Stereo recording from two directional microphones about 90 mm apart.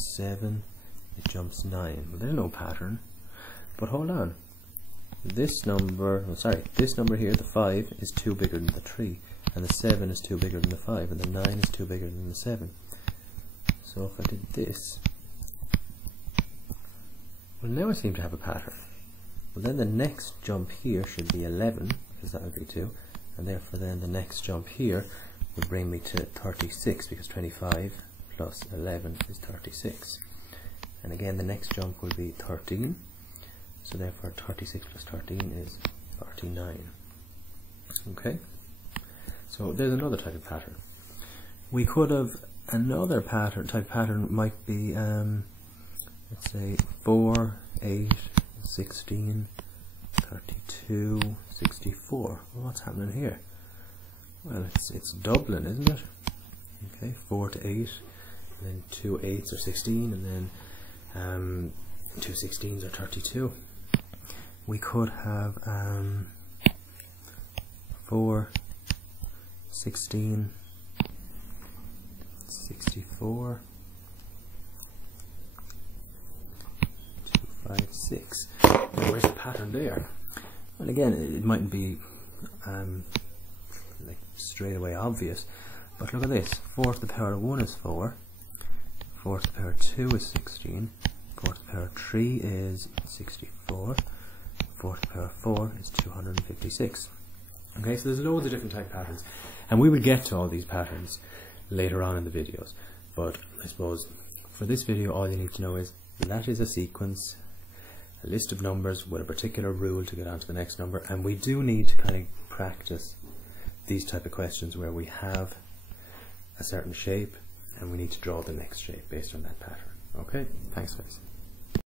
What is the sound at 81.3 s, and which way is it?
Speech, 20° left (ahead or behind).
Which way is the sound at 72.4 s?
20° left (ahead or behind).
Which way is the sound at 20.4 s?
25° left (ahead or behind).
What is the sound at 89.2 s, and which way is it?
Speech, 25° left (ahead or behind).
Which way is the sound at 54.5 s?
20° left (ahead or behind).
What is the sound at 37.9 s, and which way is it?
Speech, 20° left (ahead or behind).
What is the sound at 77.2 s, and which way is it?
Speech, 25° left (ahead or behind).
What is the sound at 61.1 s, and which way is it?
Speech, 20° left (ahead or behind).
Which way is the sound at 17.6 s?
25° left (ahead or behind).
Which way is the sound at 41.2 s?
20° left (ahead or behind).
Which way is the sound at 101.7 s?
20° left (ahead or behind).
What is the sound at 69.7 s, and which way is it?
Speech, 25° left (ahead or behind).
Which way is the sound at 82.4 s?
20° left (ahead or behind).